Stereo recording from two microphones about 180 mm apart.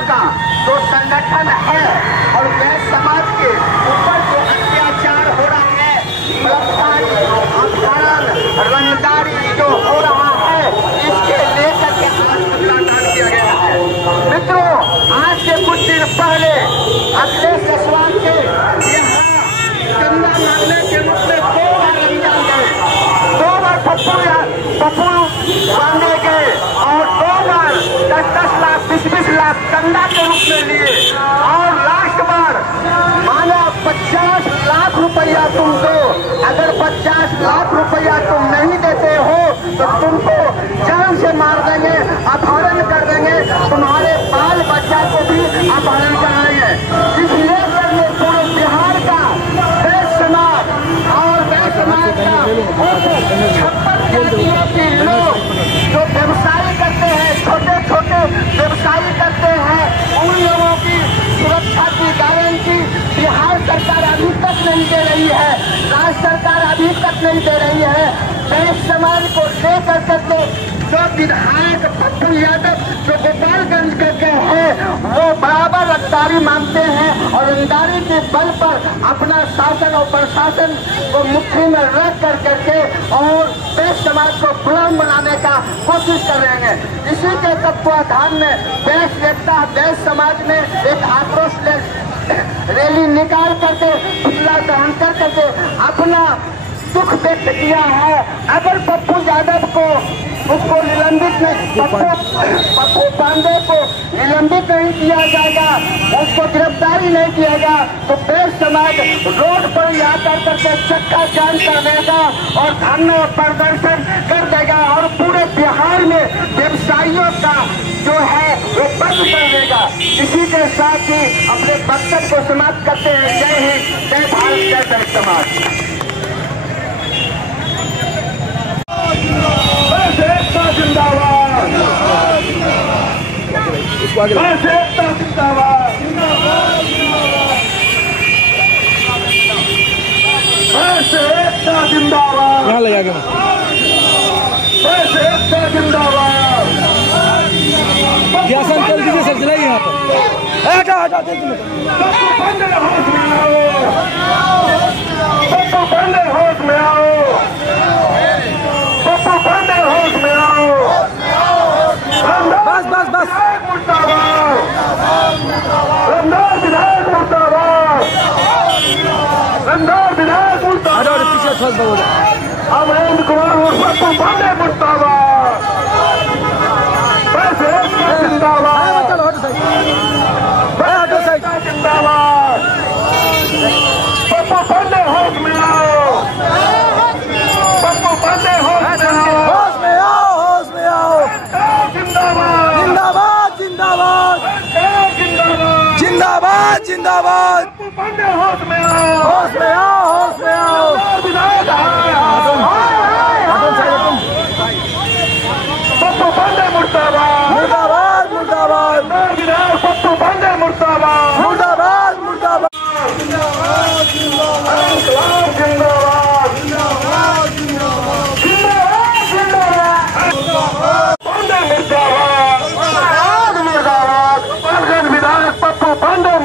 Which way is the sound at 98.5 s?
20° right (ahead or behind).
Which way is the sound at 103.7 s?
25° right (ahead or behind).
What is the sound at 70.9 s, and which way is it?
Speech, 55° right (ahead or behind).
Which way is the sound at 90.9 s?
30° right (ahead or behind).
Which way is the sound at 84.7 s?
30° right (ahead or behind).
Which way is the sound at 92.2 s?
30° right (ahead or behind).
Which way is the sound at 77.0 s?
30° right (ahead or behind).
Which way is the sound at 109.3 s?
25° right (ahead or behind).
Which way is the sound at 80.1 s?
30° right (ahead or behind).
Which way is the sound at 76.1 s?
10° right (ahead or behind).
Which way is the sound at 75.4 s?
Centre (ahead or behind).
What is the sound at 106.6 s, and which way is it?
Speech, 20° right (ahead or behind).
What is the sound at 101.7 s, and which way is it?
Speech, 20° right (ahead or behind).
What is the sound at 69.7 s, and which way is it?
A man's voice, 25° right (ahead or behind).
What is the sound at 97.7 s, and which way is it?
Speech, 30° right (ahead or behind).